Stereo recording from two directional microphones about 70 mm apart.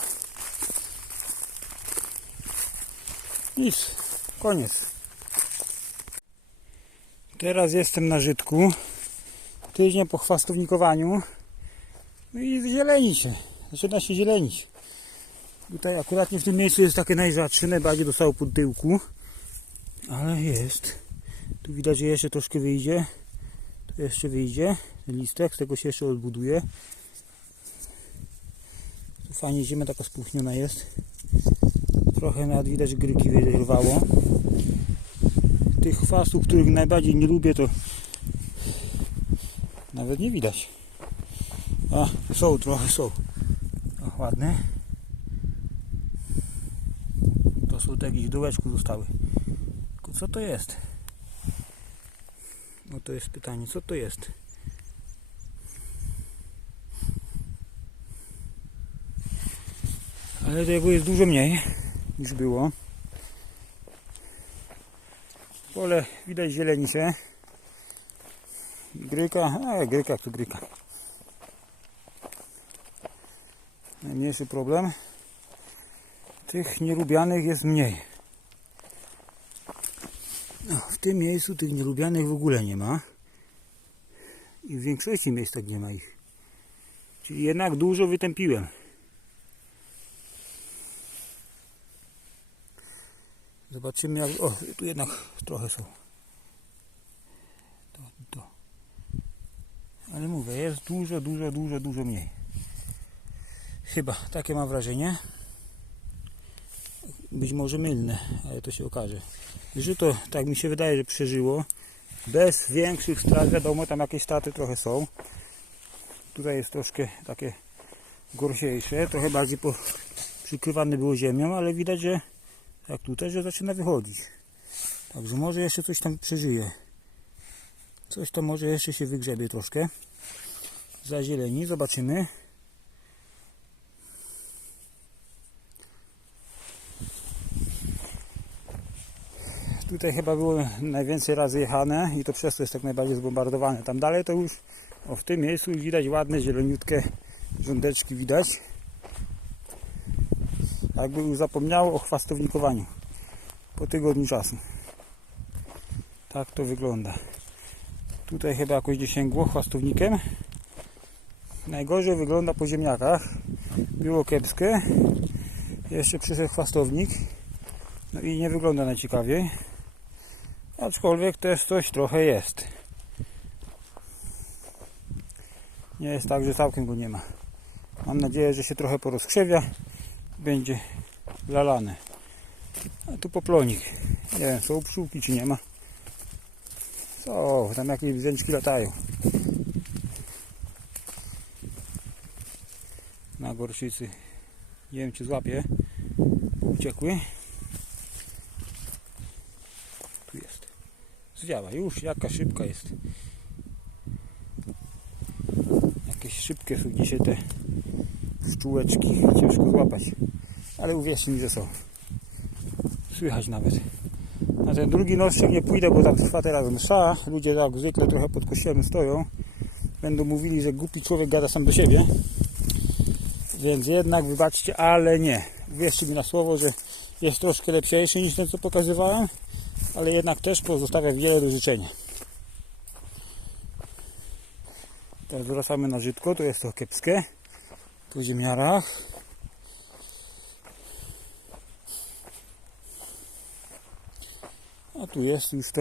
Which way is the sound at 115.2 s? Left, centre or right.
Left.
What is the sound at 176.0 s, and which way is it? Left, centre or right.
Speech, left.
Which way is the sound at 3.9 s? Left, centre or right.
Left.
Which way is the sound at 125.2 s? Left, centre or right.
Left.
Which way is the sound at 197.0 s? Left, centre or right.
Left.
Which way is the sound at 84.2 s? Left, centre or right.
Left.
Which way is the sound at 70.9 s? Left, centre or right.
Left.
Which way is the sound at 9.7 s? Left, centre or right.
Left.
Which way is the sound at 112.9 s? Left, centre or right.
Left.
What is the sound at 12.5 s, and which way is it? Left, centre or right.
Speech, left.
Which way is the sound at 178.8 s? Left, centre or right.
Left.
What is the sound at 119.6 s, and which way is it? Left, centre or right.
Speech, left.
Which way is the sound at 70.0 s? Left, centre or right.
Left.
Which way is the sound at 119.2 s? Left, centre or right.
Left.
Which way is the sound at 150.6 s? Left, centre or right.
Left.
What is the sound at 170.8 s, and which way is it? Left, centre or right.
Speech, left.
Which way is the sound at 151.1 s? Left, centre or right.
Left.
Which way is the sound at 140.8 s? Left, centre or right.
Left.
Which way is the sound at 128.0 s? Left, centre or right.
Left.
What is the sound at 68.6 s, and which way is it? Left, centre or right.
Speech, left.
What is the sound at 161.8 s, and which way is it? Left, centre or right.
Speech, left.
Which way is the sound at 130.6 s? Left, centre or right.
Left.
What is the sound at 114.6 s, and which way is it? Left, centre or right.
Speech, left.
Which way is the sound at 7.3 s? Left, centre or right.
Centre.